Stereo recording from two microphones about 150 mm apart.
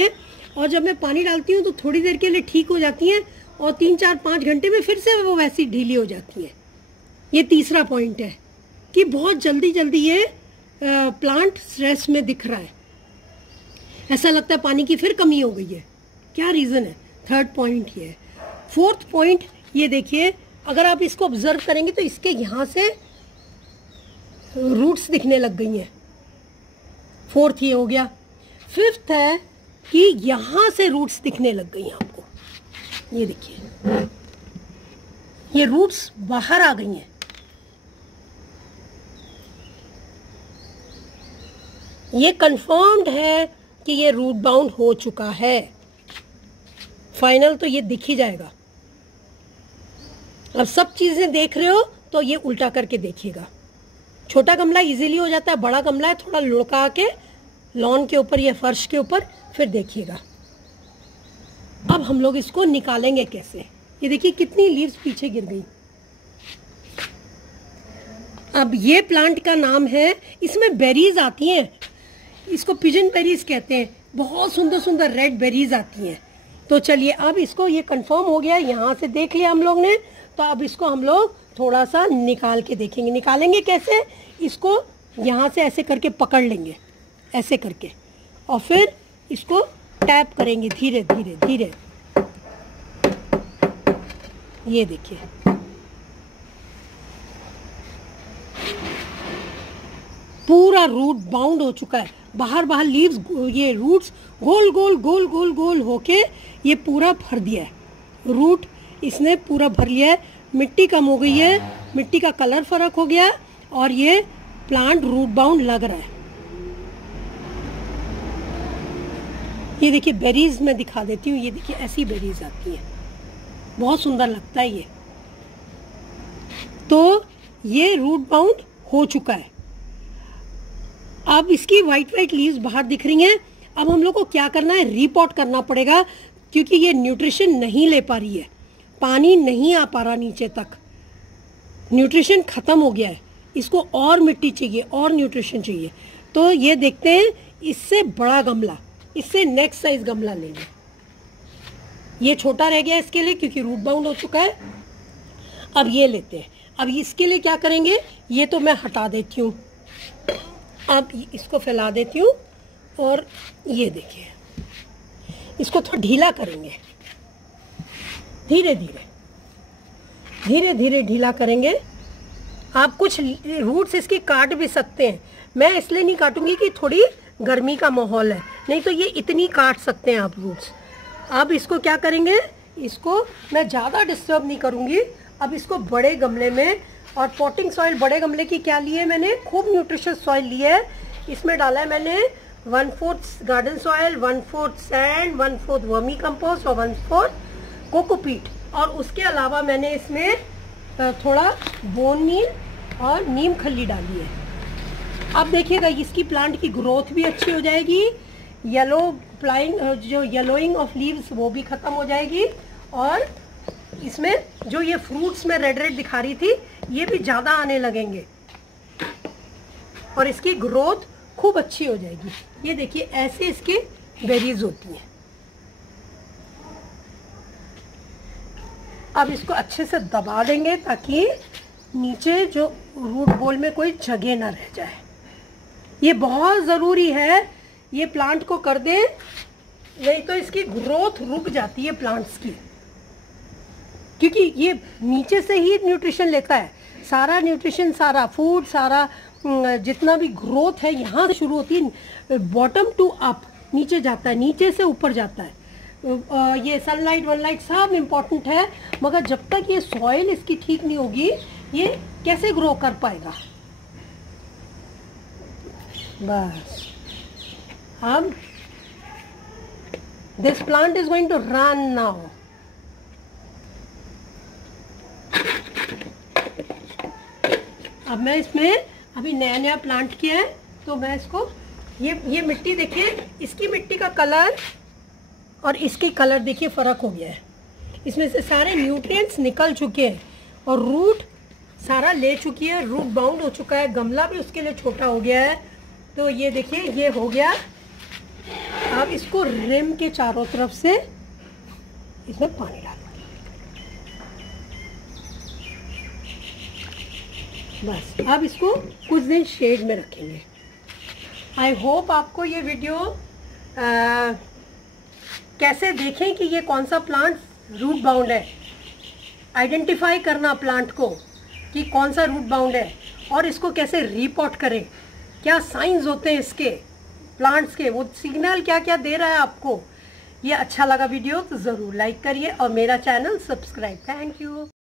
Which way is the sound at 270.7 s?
35° left (ahead or behind).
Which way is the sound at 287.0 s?
50° right (ahead or behind).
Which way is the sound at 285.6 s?
15° right (ahead or behind).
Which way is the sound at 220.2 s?
10° right (ahead or behind).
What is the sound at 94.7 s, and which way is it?
A woman's voice, 50° right (ahead or behind).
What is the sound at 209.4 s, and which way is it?
A woman's voice, 40° left (ahead or behind).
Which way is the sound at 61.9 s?
40° right (ahead or behind).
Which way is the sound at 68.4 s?
90° right.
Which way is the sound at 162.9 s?
65° right (ahead or behind).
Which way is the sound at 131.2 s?
60° right (ahead or behind).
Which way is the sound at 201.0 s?
35° left (ahead or behind).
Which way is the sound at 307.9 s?
55° left (ahead or behind).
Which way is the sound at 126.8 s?
55° right (ahead or behind).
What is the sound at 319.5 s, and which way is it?
A woman's voice, 5° right (ahead or behind).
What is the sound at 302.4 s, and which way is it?
A woman's voice, 40° left (ahead or behind).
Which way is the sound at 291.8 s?
50° right (ahead or behind).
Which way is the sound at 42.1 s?
35° right (ahead or behind).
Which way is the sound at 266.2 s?
35° left (ahead or behind).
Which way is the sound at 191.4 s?
20° right (ahead or behind).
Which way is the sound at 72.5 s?
85° right.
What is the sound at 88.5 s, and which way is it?
Speech, 40° right (ahead or behind).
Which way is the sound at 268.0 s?
45° left (ahead or behind).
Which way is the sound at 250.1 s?
35° left (ahead or behind).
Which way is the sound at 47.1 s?
40° right (ahead or behind).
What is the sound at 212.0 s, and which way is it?
A woman's voice, 15° left (ahead or behind).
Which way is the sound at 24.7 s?
30° right (ahead or behind).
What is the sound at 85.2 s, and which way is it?
A woman's voice, 50° right (ahead or behind).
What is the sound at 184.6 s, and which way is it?
Speech, centre (ahead or behind).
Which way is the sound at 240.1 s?
5° right (ahead or behind).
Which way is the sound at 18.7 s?
75° right (ahead or behind).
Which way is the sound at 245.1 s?
20° left (ahead or behind).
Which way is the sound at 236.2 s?
25° right (ahead or behind).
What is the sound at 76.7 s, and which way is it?
Speech, 90° right.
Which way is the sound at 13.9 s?
65° right (ahead or behind).